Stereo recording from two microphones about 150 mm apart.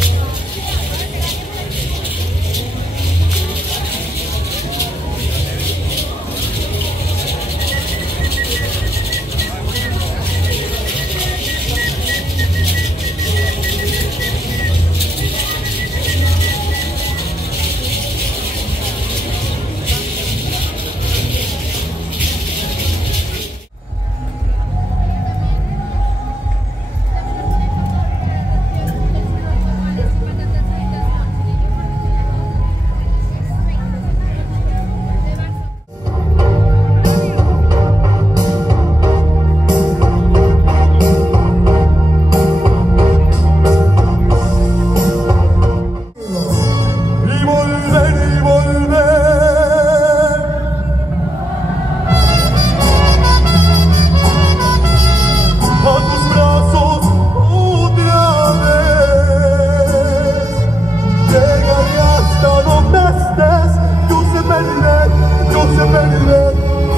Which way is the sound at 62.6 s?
25° right (ahead or behind).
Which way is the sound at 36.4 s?
25° right (ahead or behind).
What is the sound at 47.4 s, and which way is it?
Music, 20° right (ahead or behind).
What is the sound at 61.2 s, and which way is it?
Music, 25° right (ahead or behind).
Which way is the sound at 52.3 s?
25° right (ahead or behind).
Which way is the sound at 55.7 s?
25° right (ahead or behind).